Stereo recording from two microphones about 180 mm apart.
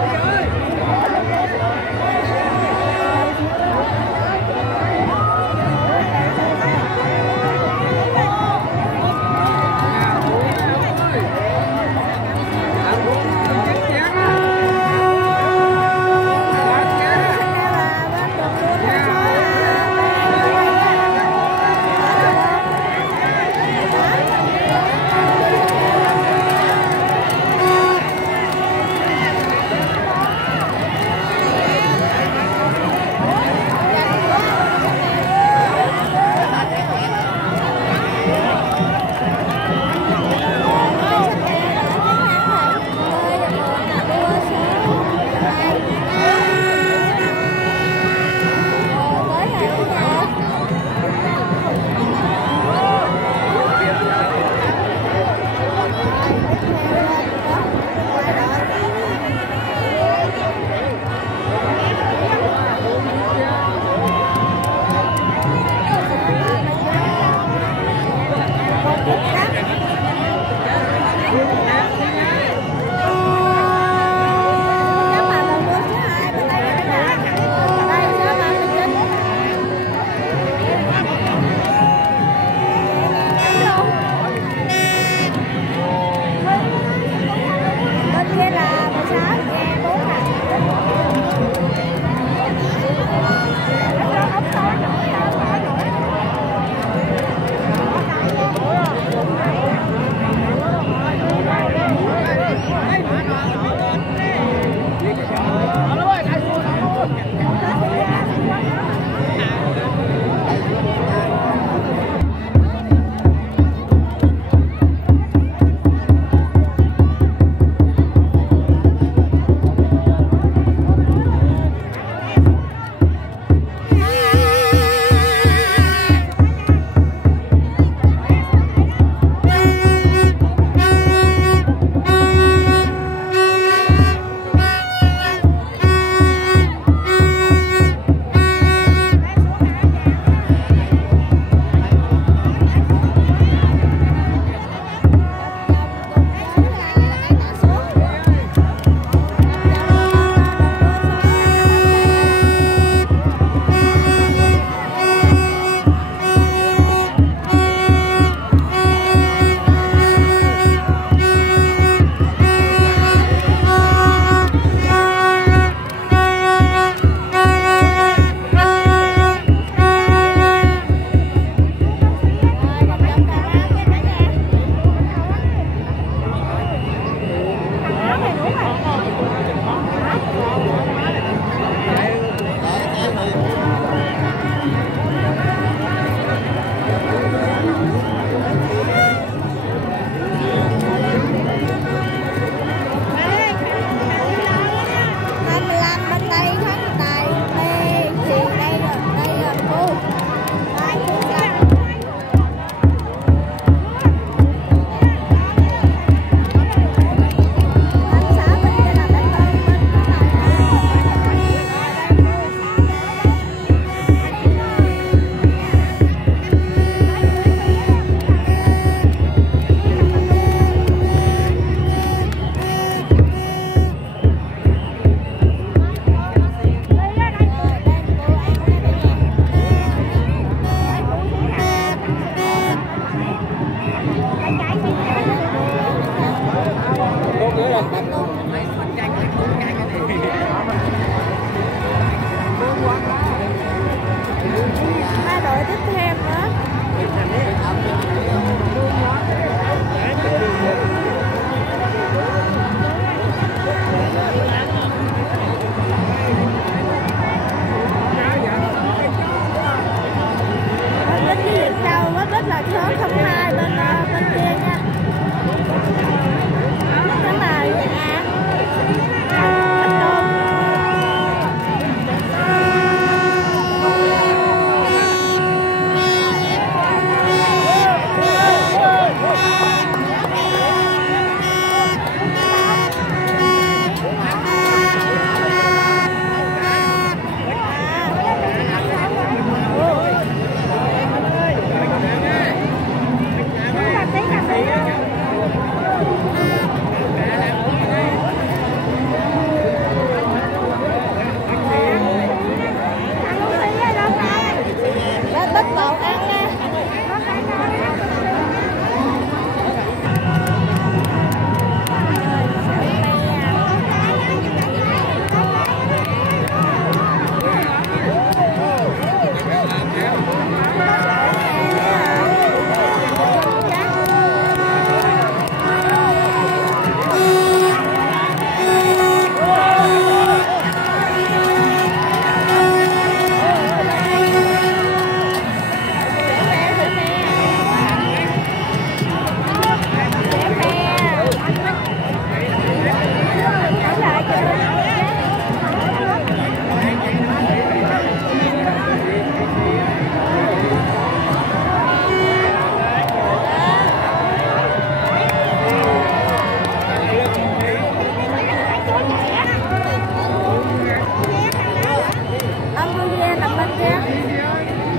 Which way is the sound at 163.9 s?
15° left (ahead or behind).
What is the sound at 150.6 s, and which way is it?
Music, 10° right (ahead or behind).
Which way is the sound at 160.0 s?
55° left (ahead or behind).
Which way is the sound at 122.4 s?
30° left (ahead or behind).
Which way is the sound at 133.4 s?
40° left (ahead or behind).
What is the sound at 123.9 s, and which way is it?
Music, 40° left (ahead or behind).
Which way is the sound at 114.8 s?
25° left (ahead or behind).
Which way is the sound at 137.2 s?
90° left.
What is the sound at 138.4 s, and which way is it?
Music, 65° left (ahead or behind).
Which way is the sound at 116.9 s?
25° left (ahead or behind).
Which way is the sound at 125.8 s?
45° left (ahead or behind).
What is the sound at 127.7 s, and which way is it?
Music, 30° left (ahead or behind).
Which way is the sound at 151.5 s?
50° left (ahead or behind).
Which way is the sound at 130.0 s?
45° left (ahead or behind).